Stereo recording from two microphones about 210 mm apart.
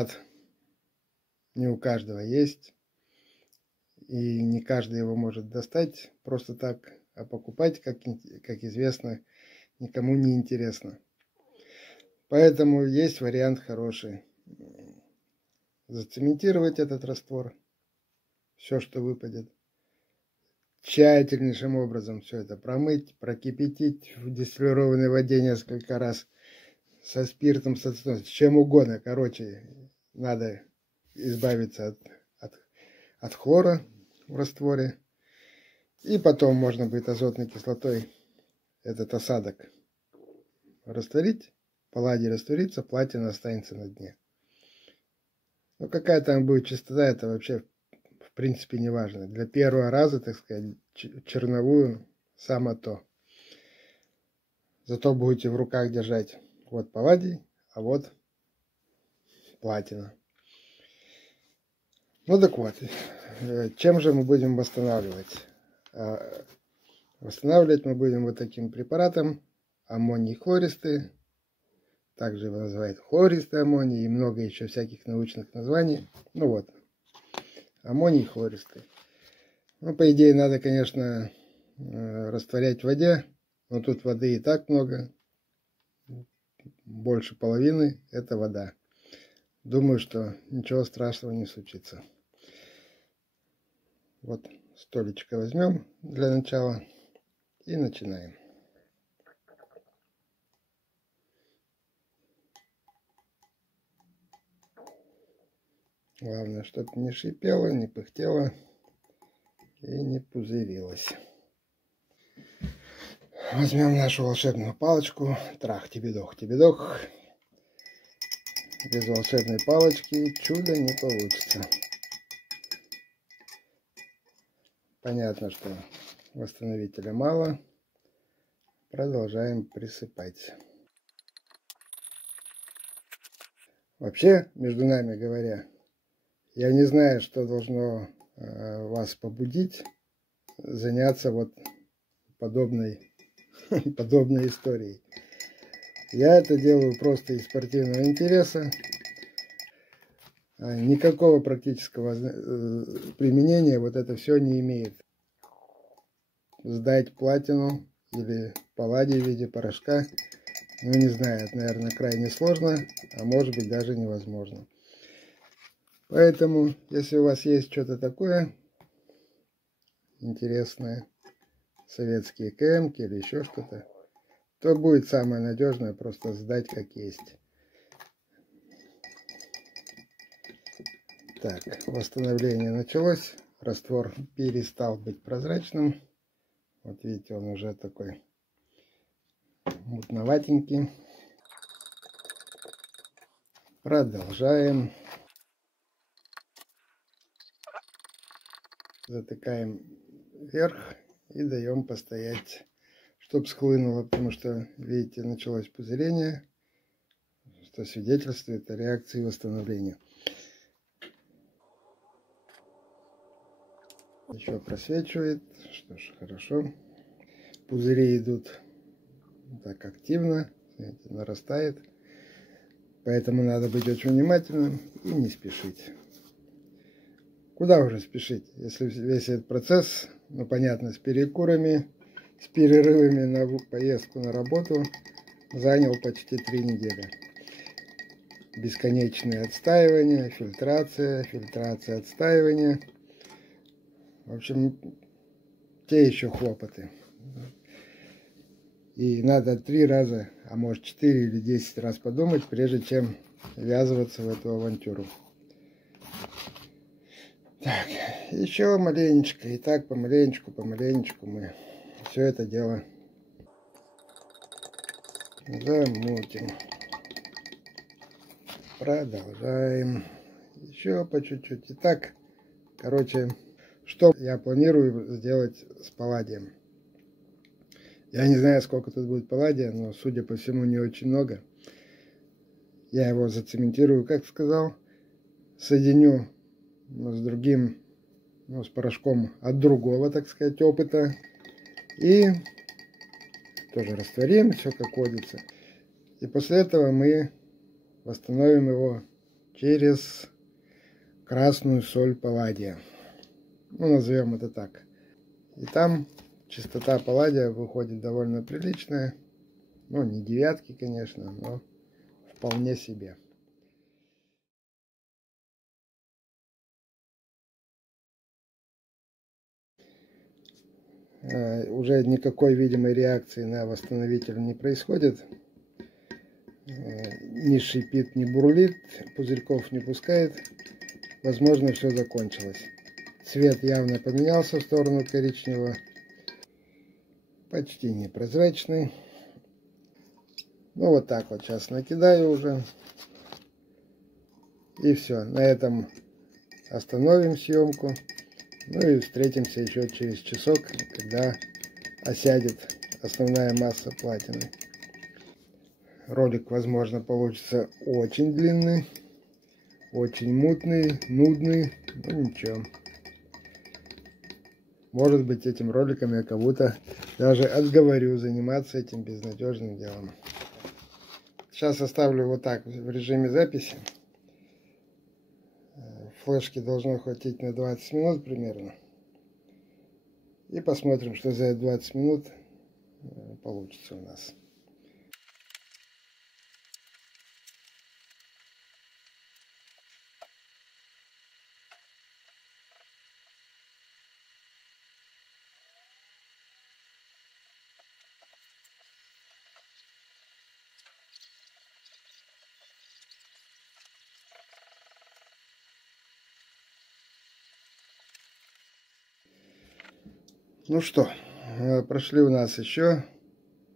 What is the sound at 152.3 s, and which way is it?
Speech, 15° left (ahead or behind).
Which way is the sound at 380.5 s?
Centre (ahead or behind).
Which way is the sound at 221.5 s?
5° right (ahead or behind).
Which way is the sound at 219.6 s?
5° right (ahead or behind).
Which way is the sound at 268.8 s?
15° right (ahead or behind).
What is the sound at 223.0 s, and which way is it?
Speech, 10° right (ahead or behind).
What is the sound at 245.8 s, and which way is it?
Speech, centre (ahead or behind).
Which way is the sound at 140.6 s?
10° right (ahead or behind).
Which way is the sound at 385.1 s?
Centre (ahead or behind).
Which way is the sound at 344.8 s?
15° right (ahead or behind).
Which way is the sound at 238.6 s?
10° right (ahead or behind).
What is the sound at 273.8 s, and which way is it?
Speech, 5° right (ahead or behind).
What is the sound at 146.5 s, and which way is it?
Speech, 15° right (ahead or behind).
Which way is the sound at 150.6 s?
5° right (ahead or behind).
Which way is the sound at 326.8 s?
10° right (ahead or behind).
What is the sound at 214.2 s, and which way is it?
Speech, 15° right (ahead or behind).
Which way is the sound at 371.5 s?
Centre (ahead or behind).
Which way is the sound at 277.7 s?
Centre (ahead or behind).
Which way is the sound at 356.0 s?
Centre (ahead or behind).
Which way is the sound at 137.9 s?
20° right (ahead or behind).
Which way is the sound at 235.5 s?
10° right (ahead or behind).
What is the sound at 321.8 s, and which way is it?
Speech, 30° right (ahead or behind).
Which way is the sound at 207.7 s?
Centre (ahead or behind).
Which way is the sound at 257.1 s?
Centre (ahead or behind).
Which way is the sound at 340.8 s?
20° right (ahead or behind).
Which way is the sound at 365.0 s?
10° right (ahead or behind).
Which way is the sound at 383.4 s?
5° left (ahead or behind).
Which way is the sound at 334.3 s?
20° right (ahead or behind).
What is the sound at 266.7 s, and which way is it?
Music, 5° right (ahead or behind).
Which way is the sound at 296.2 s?
5° left (ahead or behind).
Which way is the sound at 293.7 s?
15° right (ahead or behind).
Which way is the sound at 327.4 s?
25° right (ahead or behind).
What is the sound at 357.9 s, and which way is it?
Speech, 20° right (ahead or behind).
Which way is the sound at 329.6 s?
25° right (ahead or behind).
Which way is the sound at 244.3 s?
Centre (ahead or behind).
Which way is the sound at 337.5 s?
10° right (ahead or behind).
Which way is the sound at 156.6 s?
15° right (ahead or behind).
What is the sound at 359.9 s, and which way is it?
Speech, 15° right (ahead or behind).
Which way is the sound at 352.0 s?
20° right (ahead or behind).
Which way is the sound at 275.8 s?
5° right (ahead or behind).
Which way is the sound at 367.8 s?
5° left (ahead or behind).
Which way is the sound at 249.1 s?
30° right (ahead or behind).